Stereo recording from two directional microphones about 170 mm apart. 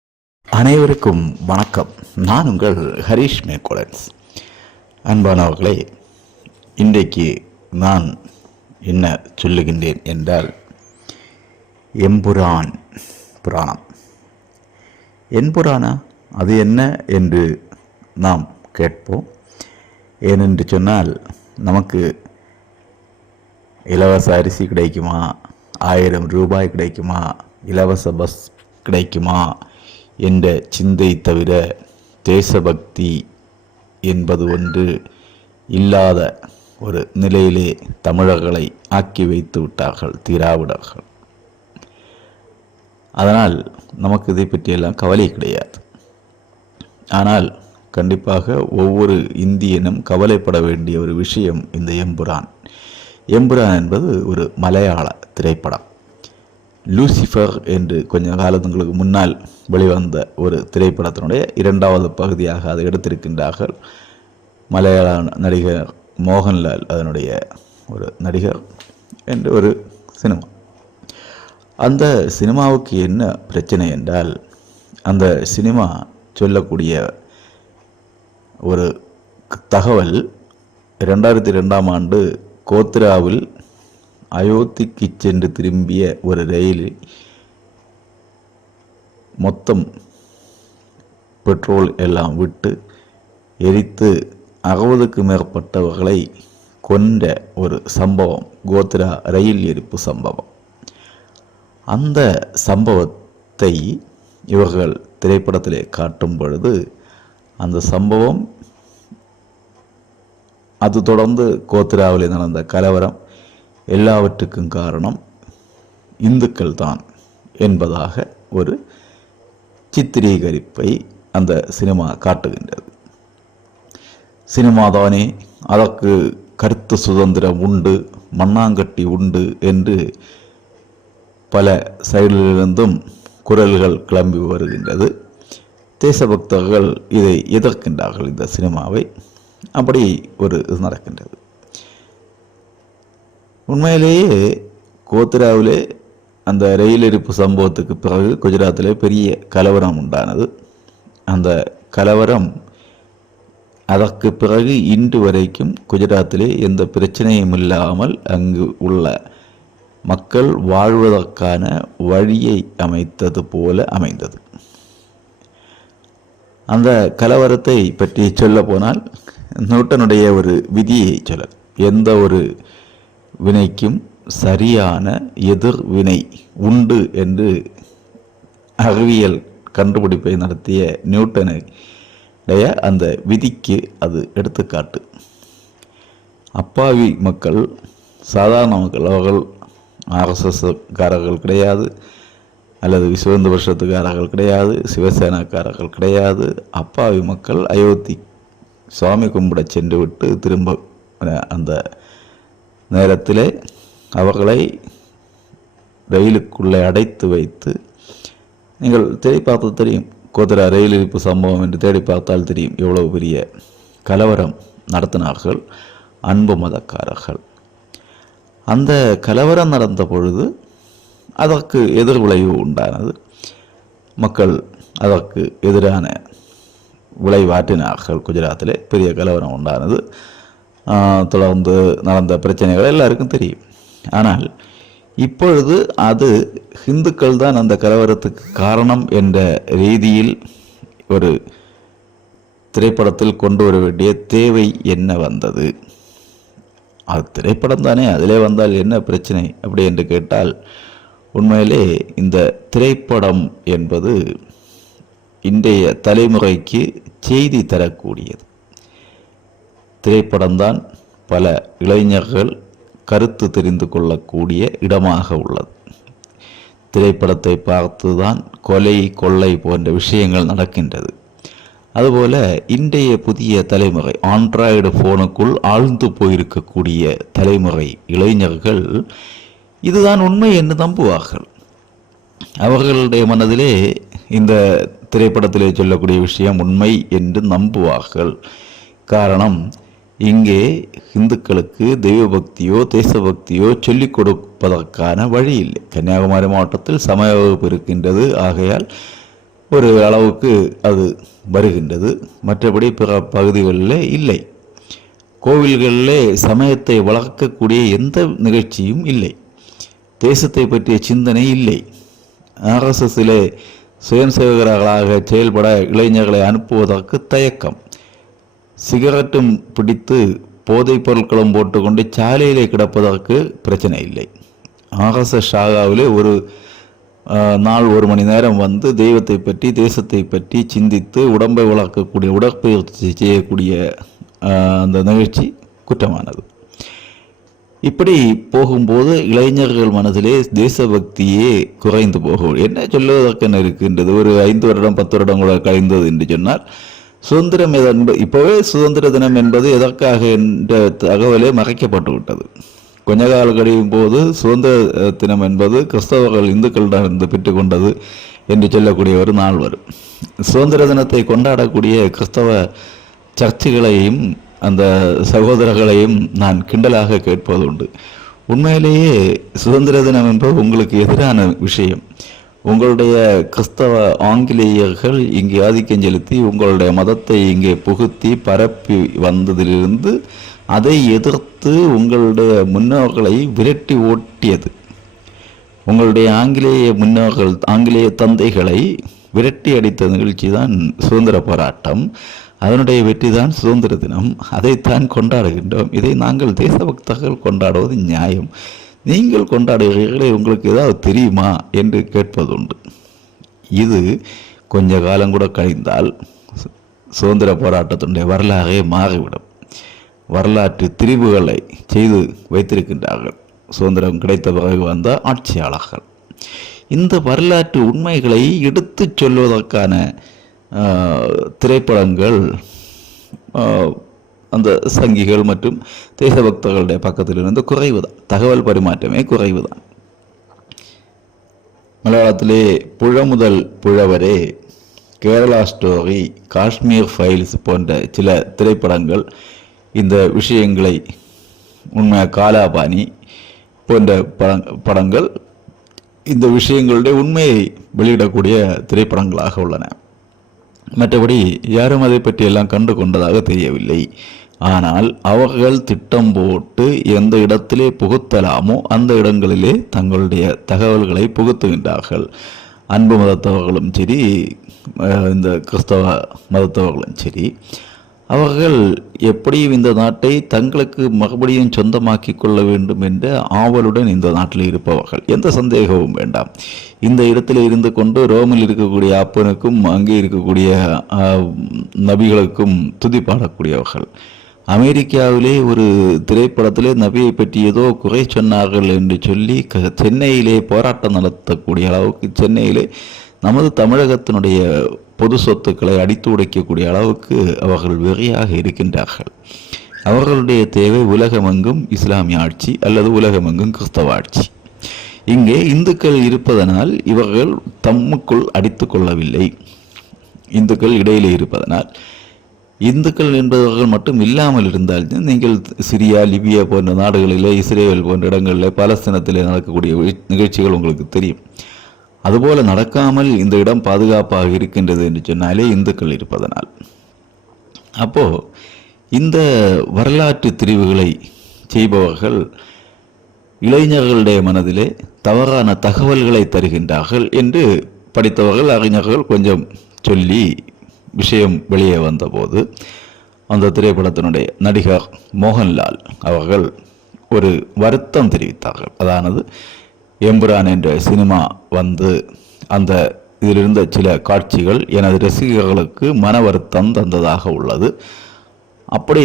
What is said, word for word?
அனைவருக்கும் வணக்கம். நான் உங்கள் ஹரிஷ் மேக்கோலன்ஸ். அன்பானவர்களே, இன்றைக்கு நான் என்ன சொல்லுகின்றேன் என்றால், எம்புரான் புராணம். எம்புரானா அது என்ன என்று நாம் கேட்போம். ஏனென்று சொன்னால், நமக்கு இலவச அரிசி கிடைக்குமா, ஆயிரம் ரூபாய் கிடைக்குமா, இலவச பஸ் கிடைக்குமா என்ற சிந்தை தவிர தேசபக்தி என்பது ஒன்று இல்லாத ஒரு நிலையிலே தமிழர்களை ஆக்கி வைத்து விட்டார்கள் திராவிடர்கள். அதனால் நமக்கு இதை பற்றியெல்லாம் கவலை கிடையாது. ஆனால் கண்டிப்பாக ஒவ்வொரு இந்தியனும் கவலைப்பட வேண்டிய ஒரு விஷயம் இந்த எம்புரான். எம்புரான் என்பது ஒரு மலையாள திரைப்படம். லூசிஃபர் என்று கொஞ்ச காலங்களுக்கு முன்னால் வெளிவந்த ஒரு திரைப்படத்தினுடைய இரண்டாவது பகுதியாக அதை எடுத்திருக்கின்றார்கள். மலையாள நடிகர் மோகன்லால் அதனுடைய ஒரு நடிகர் என்று ஒரு சினிமா. அந்த சினிமாவுக்கு என்ன பிரச்சனை என்றால், அந்த சினிமா சொல்லக்கூடிய ஒரு தகவல் இரண்டாயிரத்தி ரெண்டாம் ஆண்டு கோத்ராவில் அயோத்திக்கு சென்று திரும்பிய ஒரு ரயிலில் மொத்தம் பெட்ரோல் எல்லாம் விட்டு எரித்து அறுபதுக்கு மேற்பட்டவர்களை கொன்ற ஒரு சம்பவம், கோத்ரா ரயில் எரிப்பு சம்பவம். அந்த சம்பவத்தை இவர்கள் திரைப்படத்திலே காட்டும் பொழுது, அந்த சம்பவம் அது தொடர்ந்து கோத்ராவில் நடந்த கலவரம் எல்லாவற்றுக்கும் காரணம் இந்துக்கள் தான் என்பதாக ஒரு சித்திரீகரிப்பை அந்த சினிமா காட்டுகின்றது. சினிமாதானே, அதற்கு கருத்து சுதந்திரம் உண்டு, மண்ணாங்கட்டி உண்டு என்று பல சைடிலிருந்தும் குரல்கள் கிளம்பி வருகின்றது. தேசபக்தர்கள் இதை எதிர்க்கின்றார்கள், இந்த சினிமாவை. அப்படி ஒரு இது நடக்கின்றது. உண்மையிலேயே கோத்ராவிலே அந்த ரயில் எரிப்பு சம்பவத்துக்கு பிறகு குஜராத்திலே பெரிய கலவரம் உண்டானது. அந்த கலவரம் அதற்கு பிறகு இன்று வரைக்கும் குஜராத்திலே எந்த பிரச்சனையும் இல்லாமல் அங்கு உள்ள மக்கள் வாழ்வதற்கான வழியை அமைத்தது போல அமைந்தது. அந்த கலவரத்தை பற்றி சொல்ல போனால், நியூட்டனுடைய ஒரு விதியை சொல்ல, எந்த ஒரு வினைக்கும் சரியான எதிர்வினை உண்டு என்று அறிவியல் கண்டுபிடிப்பை நடத்திய நியூட்டனுடைய அந்த விதிக்கு அது எடுத்துக்காட்டு. அப்பாவி மக்கள், சாதாரண மக்கள், அவர்கள் ஆர்எஸ்எஸ்காரர்கள் கிடையாது, அல்லது விஸ்வ இந்து பரிஷத்துக்காரர்கள் கிடையாது, சிவசேனாக்காரர்கள் கிடையாது. அப்பாவி மக்கள் அயோத்தி சுவாமி கும்பிட சென்று விட்டு திரும்ப அந்த நேரத்திலே அவர்களை ரயிலுக்குள்ளே அடைத்து வைத்து, நீங்கள் தேடி பார்த்து தெரியும், கோத்ரா ரயில் எரிப்பு சம்பவம் என்று தேடி பார்த்தால் தெரியும் எவ்வளவு பெரிய கலவரம் நடத்தினார்கள் அன்பு மதக்காரர்கள். அந்த கலவரம் நடந்த பொழுது அதற்கு எதிர்விளைவு உண்டானது. மக்கள் அதற்கு எதிரான விளைவாற்றினார்கள். குஜராத்திலே பெரிய கலவரம் உண்டானது. தொடர்ந்து நடந்த பிரச்சனைகள் எல்லாருக்கும் தெரியும். ஆனால் இப்பொழுது அது இந்துக்கள் தான் அந்த கலவரத்துக்கு காரணம் என்ற ரீதியில் ஒரு திரைப்படத்தில் கொண்டு வர வேண்டிய தேவை என்ன வந்தது? அது திரைப்படம் தானே, அதிலே வந்தால் என்ன பிரச்சனை அப்படி என்று கேட்டால், உண்மையிலே இந்த திரைப்படம் என்பது இன்றைய தலைமுறைக்கு செய்தி தரக்கூடியது. திரைப்படம்தான் பல இளைஞர்கள் கருத்து தெரிந்து கொள்ளக்கூடிய இடமாக உள்ளது. திரைப்படத்தை பார்த்துதான் கொலை கொள்ளை போன்ற விஷயங்கள் நடக்கின்றது. அதுபோல இன்றைய புதிய தலைமுறை, ஆண்ட்ராய்டு ஃபோனுக்குள் ஆழ்ந்து போயிருக்கக்கூடிய தலைமுறை இளைஞர்கள் இதுதான் உண்மை என்று நம்புவார்கள். அவர்களுடைய மனதிலே இந்த திரைப்படத்திலே சொல்லக்கூடிய விஷயம் உண்மை என்று நம்புவார்கள். காரணம், இங்கே இந்துக்களுக்கு தெய்வ பக்தியோ தேசபக்தியோ சொல்லிக் கொடுப்பதற்கான வழி இல்லை. கன்னியாகுமரி மாவட்டத்தில் சமய வகுப்பு இருக்கின்றது, ஆகையால் ஒரு அளவுக்கு அது வருகின்றது. மற்றபடி பிற பகுதிகளில் இல்லை. கோவில்களிலே சமயத்தை வளர்க்கக்கூடிய எந்த நிகழ்ச்சியும் இல்லை. தேசத்தை பற்றிய சிந்தனை இல்லை. ஆர்எஸ்எஸ்ஸிலே சுயம் சேவகர்களாக செயல்பட இளைஞர்களை அனுப்புவதற்கு தயக்கம். சிகரெட்டும் பிடித்து போதைப் பொருட்களும் போட்டுக்கொண்டு சாலையிலே கிடப்பதற்கு பிரச்சனை இல்லை. ஆர்எஸ்எஸ் ஷாகாவிலே ஒரு நாள் ஒரு மணி நேரம் வந்து தெய்வத்தை பற்றி தேசத்தை பற்றி சிந்தித்து உடம்பை வளர்க்கக்கூடிய உடற்பயிற்சி செய்யக்கூடிய அந்த நிகழ்ச்சி குற்றமானது. இப்படி போகும்போது இளைஞர்கள் மனதிலே தேசபக்தியே குறைந்து போகும். என்ன சொல்லுவதற்கு இருக்கின்றது? ஒரு ஐந்து வருடம் பத்து வருடம் கூட கழிந்தது என்று சொன்னால் சுதந்திரம் என்பது இப்போவே சுதந்திர தினம் என்பது எதற்காக என்ற தகவலே மறைக்கப்பட்டு விட்டது. கொஞ்ச காலம் கழியும் போது சுதந்திர தினம் என்பது கிறிஸ்தவர்கள் இந்துக்களிடமிருந்து பெற்றுக்கொண்டது என்று சொல்லக்கூடிய ஒரு நாள் வரும். சுதந்திர தினத்தை கொண்டாடக்கூடிய கிறிஸ்தவ சர்ச்சுகளையும் அந்த சகோதரர்களையும் நான் கிண்டலாக கேட்பது உண்டு. உண்மையிலேயே சுதந்திர தினம் என்பது உங்களுக்கு எதிரான விஷயம். உங்களுடைய கிறிஸ்தவ ஆங்கிலேயர்கள் இங்கே ஆதிக்கம் செலுத்தி உங்களுடைய மதத்தை இங்கே புகுத்தி பரப்பி வந்ததிலிருந்து அதை எதிர்த்து உங்களுடைய முன்னோர்களை விரட்டி ஓட்டியது. உங்களுடைய ஆங்கிலேய முன்னோர்கள் ஆங்கிலேய தந்தைகளை விரட்டி அடித்த நிகழ்ச்சி தான் சுதந்திர போராட்டம். அதனுடைய வெற்றி தான் சுதந்திர தினம். அதைத்தான் கொண்டாடுகின்றோம். இதை நாங்கள் தேசபக்தர்கள் கொண்டாடுவது நியாயம். நீங்கள் கொண்டாடுகிறீர்களே, உங்களுக்கு ஏதாவது தெரியுமா என்று கேட்பதுண்டு. இது கொஞ்ச காலம் கூட கழிந்தால் சுதந்திர போராட்டத்தினுடைய வரலாறே மாறிவிடும். வரலாற்று திரிவுகளை செய்து வைத்திருக்கின்றார்கள் சுதந்திரம் கிடைத்த பிறகு வந்த ஆட்சியாளர்கள். இந்த வரலாற்று உண்மைகளை எடுத்து சொல்வதற்கான திரைப்படங்கள் அந்த சங்கிகள் மற்றும் தேசபக்தர்களுடைய பக்கத்திலிருந்து குறைவுதான். தகவல் பரிமாற்றமே குறைவுதான். மலையாளத்திலே புழ முதல் புழவரே, கேரளா ஸ்டோரி, காஷ்மீர் ஃபைல்ஸ் போன்ற சில திரைப்படங்கள் இந்த விஷயங்களை உண்மை காலாபாணி போன்ற படங்கள் இந்த விஷயங்களுடைய உண்மையை வெளியிடக்கூடிய திரைப்படங்களாக உள்ளன. மற்றபடி யாரும் அதை பற்றியெல்லாம் கண்டு கொண்டதாக தெரியவில்லை. ஆனால் அவர்கள் திட்டம் போட்டு எந்த இடத்திலே புகுத்தலாமோ அந்த இடங்களிலே தங்களுடைய தகவல்களை புகுத்துகின்றார்கள். அன்பு மதத்தவர்களும் சரி, இந்த கிறிஸ்தவ மதத்தவர்களும் சரி, அவர்கள் எப்படியும் இந்த நாட்டை தங்களுக்கு மறுபடியும் சொந்தமாக்கி கொள்ள வேண்டும் என்ற ஆவலுடன் இந்த நாட்டில் இருப்பவர்கள். எந்த சந்தேகமும் வேண்டாம். இந்த இடத்தில் இருந்து கொண்டு ரோமில் இருக்கக்கூடிய அப்பனுக்கும் அங்கே இருக்கக்கூடிய நபிகளுக்கும் துதி பாடக்கூடியவர்கள். அமெரிக்காவிலே ஒரு திரைப்படத்திலே நபியை பற்றி ஏதோ குறை சொன்னார்கள் என்று சொல்லி சென்னையிலே போராட்டம் நடத்தக்கூடிய அளவுக்கு, சென்னையிலே நமது தமிழகத்தினுடைய பொது சொத்துக்களை அடித்து உடைக்கக்கூடிய அளவுக்கு அவர்கள் வெறியாக இருக்கின்றார்கள். அவர்களுடைய தேவை உலகமெங்கும் இஸ்லாமிய ஆட்சி அல்லது உலகமெங்கும் கிறிஸ்தவ ஆட்சி. இங்கே இந்துக்கள் இருப்பதனால் இவர்கள் தம்முக்குள் அடித்து கொள்ளவில்லை. இந்துக்கள் இடையிலே இருப்பதனால், இந்துக்கள் என்பவர்கள் மட்டும் இல்லாமல் இருந்தால் நீங்கள் சிரியா, லிபியா போன்ற நாடுகளிலே, இஸ்ரேல் போன்ற இடங்களிலே, பாலஸ்தீனத்திலே நடக்கக்கூடிய நிகழ்ச்சிகள் உங்களுக்கு தெரியும். அதுபோல நடக்காமல் இந்த இடம் பாதுகாப்பாக இருக்கின்றது என்று சொன்னாலே இந்துக்கள் இருப்பதனால். அப்போ இந்த வரலாற்று திரிவுகளை செய்பவர்கள் இளைஞர்களுடைய மனதிலே தவறான தகவல்களை தருகின்றார்கள் என்று படித்தவர்கள், அறிஞர்கள் கொஞ்சம் சொல்லி விஷயம் வெளியே வந்தபோது அந்த திரைப்படத்தினுடைய நடிகர் மோகன்லால் அவர்கள் ஒரு வருத்தம் தெரிவித்தார்கள். அதானது எம்புரான் என்ற சினிமா வந்து அந்த இதிலிருந்த சில காட்சிகள் எனது ரசிகர்களுக்கு மன வருத்தம் தந்ததாக உள்ளது. அப்படி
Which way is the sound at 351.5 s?
45° right (ahead or behind).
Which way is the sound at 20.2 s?
30° right (ahead or behind).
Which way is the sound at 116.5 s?
25° right (ahead or behind).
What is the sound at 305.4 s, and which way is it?
A man's voice, 40° right (ahead or behind).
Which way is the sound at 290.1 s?
45° right (ahead or behind).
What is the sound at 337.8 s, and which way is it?
A man's voice, 35° right (ahead or behind).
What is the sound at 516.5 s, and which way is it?
Speech, 35° right (ahead or behind).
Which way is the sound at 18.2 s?
25° right (ahead or behind).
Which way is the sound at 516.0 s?
45° right (ahead or behind).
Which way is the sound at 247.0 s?
35° right (ahead or behind).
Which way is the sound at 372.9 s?
35° right (ahead or behind).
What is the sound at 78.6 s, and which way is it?
Speech, 20° right (ahead or behind).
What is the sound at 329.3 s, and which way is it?
A man's voice, 50° right (ahead or behind).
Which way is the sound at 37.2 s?
35° right (ahead or behind).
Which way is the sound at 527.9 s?
45° right (ahead or behind).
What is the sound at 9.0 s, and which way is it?
A man's voice, 40° right (ahead or behind).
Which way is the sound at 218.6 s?
25° right (ahead or behind).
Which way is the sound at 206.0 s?
30° right (ahead or behind).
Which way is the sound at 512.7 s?
30° right (ahead or behind).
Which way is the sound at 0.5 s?
25° right (ahead or behind).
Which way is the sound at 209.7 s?
25° right (ahead or behind).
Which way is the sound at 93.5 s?
20° right (ahead or behind).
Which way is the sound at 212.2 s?
35° right (ahead or behind).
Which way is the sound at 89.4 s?
20° right (ahead or behind).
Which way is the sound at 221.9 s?
30° right (ahead or behind).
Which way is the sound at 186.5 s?
35° right (ahead or behind).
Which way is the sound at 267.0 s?
45° right (ahead or behind).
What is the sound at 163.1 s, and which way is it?
A man's voice, 25° right (ahead or behind).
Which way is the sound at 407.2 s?
40° right (ahead or behind).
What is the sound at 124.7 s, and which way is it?
A man's voice, 25° right (ahead or behind).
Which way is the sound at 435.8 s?
50° right (ahead or behind).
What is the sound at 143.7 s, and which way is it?
A man's voice, 25° right (ahead or behind).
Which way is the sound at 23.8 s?
30° right (ahead or behind).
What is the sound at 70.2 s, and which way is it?
Speech, 15° right (ahead or behind).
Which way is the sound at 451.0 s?
35° right (ahead or behind).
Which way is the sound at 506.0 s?
45° right (ahead or behind).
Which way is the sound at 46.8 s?
35° right (ahead or behind).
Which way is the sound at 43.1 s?
30° right (ahead or behind).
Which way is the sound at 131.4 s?
25° right (ahead or behind).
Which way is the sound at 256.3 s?
40° right (ahead or behind).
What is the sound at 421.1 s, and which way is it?
Speech, 45° right (ahead or behind).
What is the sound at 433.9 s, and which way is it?
Speech, 50° right (ahead or behind).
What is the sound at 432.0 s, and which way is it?
Speech, 50° right (ahead or behind).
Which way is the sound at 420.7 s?
70° right (ahead or behind).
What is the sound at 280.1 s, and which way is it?
A man's voice, 35° right (ahead or behind).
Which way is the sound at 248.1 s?
30° right (ahead or behind).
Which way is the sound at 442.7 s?
40° right (ahead or behind).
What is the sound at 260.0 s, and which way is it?
A man's voice, 30° right (ahead or behind).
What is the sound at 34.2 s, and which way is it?
Speech, 30° right (ahead or behind).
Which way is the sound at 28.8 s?
30° right (ahead or behind).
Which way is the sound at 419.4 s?
50° right (ahead or behind).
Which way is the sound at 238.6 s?
35° right (ahead or behind).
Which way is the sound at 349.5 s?
35° right (ahead or behind).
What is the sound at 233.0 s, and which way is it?
A man's voice, 25° right (ahead or behind).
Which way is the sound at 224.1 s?
30° right (ahead or behind).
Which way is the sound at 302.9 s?
35° right (ahead or behind).